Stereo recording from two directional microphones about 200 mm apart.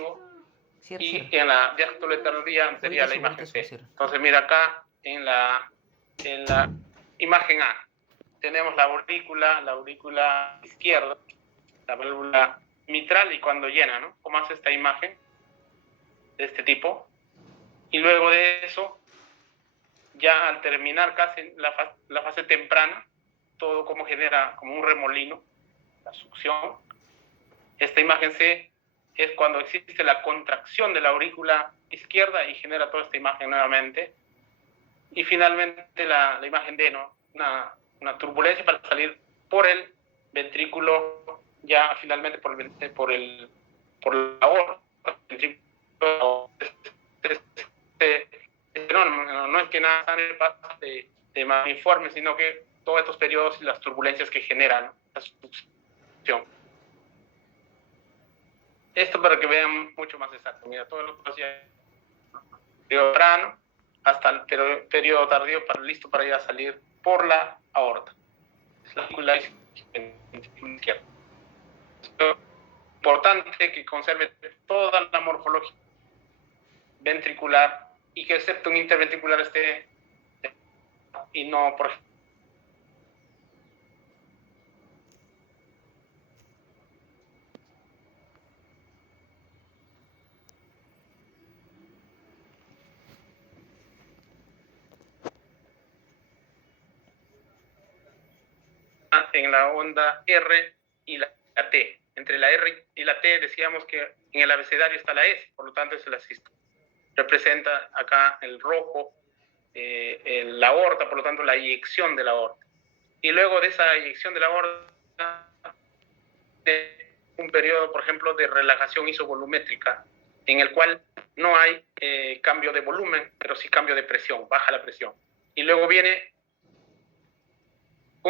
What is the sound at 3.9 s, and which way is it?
A man's voice, 40° right (ahead or behind).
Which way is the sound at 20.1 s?
35° right (ahead or behind).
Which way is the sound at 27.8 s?
35° right (ahead or behind).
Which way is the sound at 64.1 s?
40° right (ahead or behind).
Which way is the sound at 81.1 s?
40° right (ahead or behind).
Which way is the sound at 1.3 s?
40° right (ahead or behind).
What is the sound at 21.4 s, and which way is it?
Speech, 35° right (ahead or behind).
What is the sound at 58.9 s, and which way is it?
A man's voice, 35° right (ahead or behind).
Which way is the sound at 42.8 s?
35° right (ahead or behind).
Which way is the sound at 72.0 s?
35° right (ahead or behind).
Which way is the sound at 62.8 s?
40° right (ahead or behind).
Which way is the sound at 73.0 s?
35° right (ahead or behind).